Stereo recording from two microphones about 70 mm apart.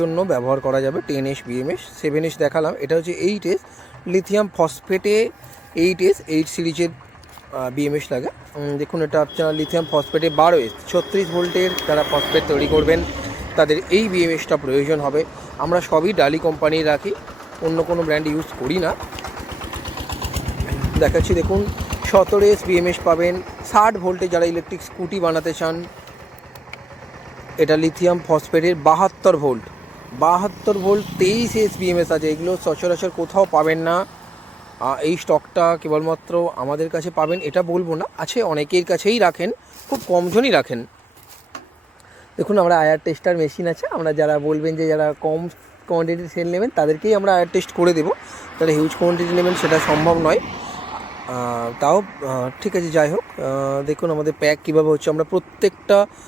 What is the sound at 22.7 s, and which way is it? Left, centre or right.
Speech, centre.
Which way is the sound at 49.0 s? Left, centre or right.
Left.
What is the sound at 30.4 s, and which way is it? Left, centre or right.
Speech, centre.